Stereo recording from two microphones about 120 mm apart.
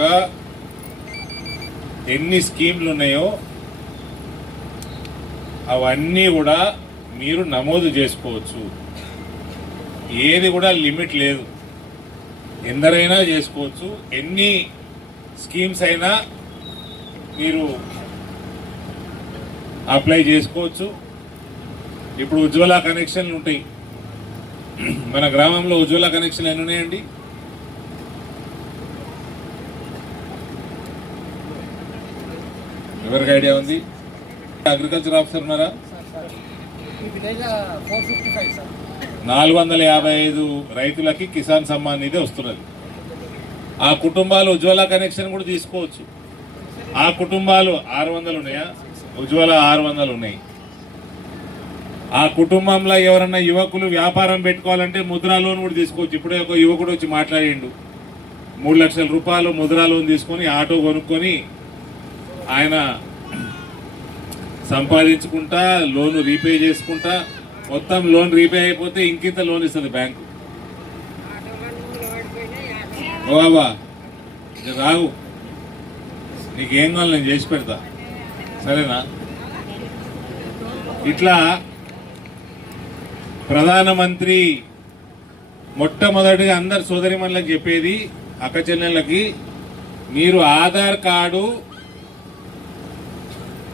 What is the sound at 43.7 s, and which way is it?
A man's voice, 15° right (ahead or behind).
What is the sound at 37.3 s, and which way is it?
Speech, 30° right (ahead or behind).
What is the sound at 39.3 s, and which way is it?
A man's voice, 15° right (ahead or behind).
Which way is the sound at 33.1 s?
20° right (ahead or behind).